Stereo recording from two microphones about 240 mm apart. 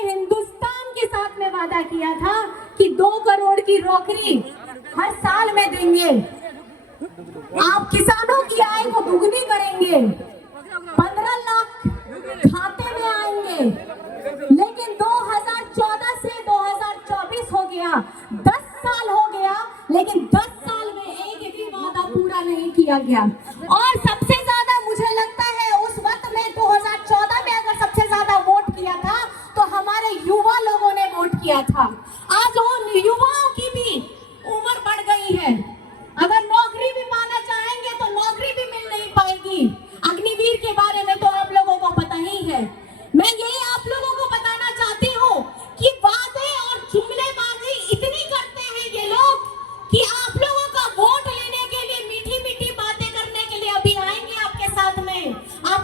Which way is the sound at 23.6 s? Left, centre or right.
Centre.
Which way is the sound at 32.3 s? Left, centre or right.
Left.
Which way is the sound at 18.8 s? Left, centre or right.
Centre.